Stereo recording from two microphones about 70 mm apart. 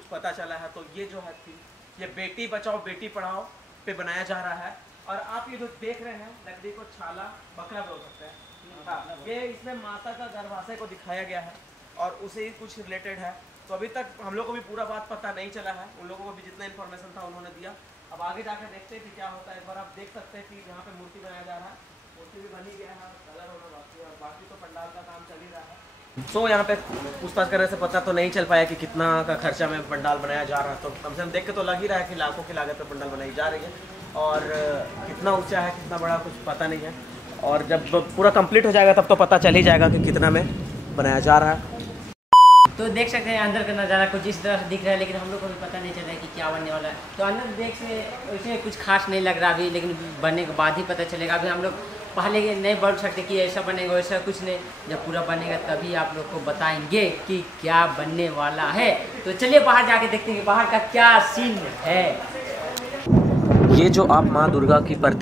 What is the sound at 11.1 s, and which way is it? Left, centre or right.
Speech, centre.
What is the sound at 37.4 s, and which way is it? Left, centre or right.
Speech, left.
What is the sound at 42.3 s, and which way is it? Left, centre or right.
Beep, centre.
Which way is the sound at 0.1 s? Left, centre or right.
Centre.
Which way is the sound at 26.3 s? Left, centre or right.
Centre.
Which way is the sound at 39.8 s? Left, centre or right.
Left.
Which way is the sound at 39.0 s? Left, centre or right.
Centre.